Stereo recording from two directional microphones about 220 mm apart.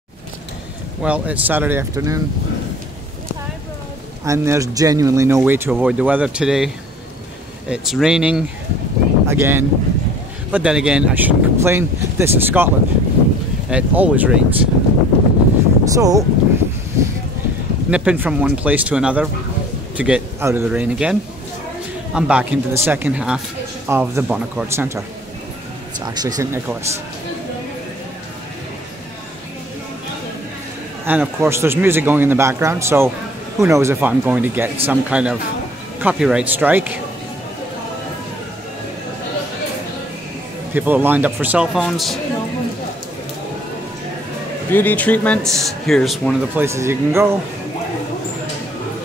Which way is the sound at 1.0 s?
5° right (ahead or behind).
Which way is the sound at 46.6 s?
10° right (ahead or behind).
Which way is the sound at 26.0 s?
20° right (ahead or behind).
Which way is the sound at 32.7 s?
10° right (ahead or behind).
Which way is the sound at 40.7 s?
10° right (ahead or behind).